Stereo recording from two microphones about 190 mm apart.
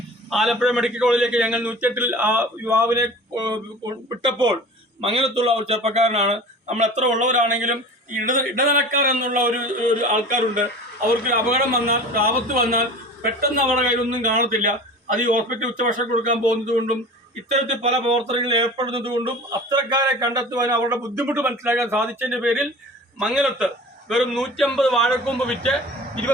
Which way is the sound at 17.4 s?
35° right (ahead or behind).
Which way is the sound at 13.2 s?
50° right (ahead or behind).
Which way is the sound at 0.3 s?
Centre (ahead or behind).